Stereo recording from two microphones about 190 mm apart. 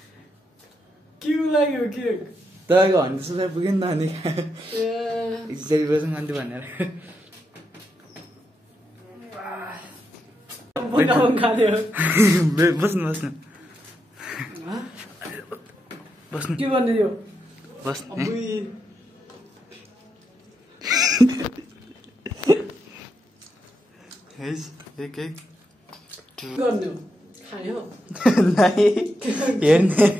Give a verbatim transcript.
क्यों लाग्यो केक तपाईँको भन्ने सोचाइ पुग्यो नि त अनि सेलिब्रेसन खान्थ्यो भनेर बस्नु बस्नु बस्नु के भन्ने यो बस्नु एक एक हेर्ने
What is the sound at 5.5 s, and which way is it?
A man's voice, 20° right (ahead or behind).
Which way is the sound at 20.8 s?
20° right (ahead or behind).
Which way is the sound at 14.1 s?
5° right (ahead or behind).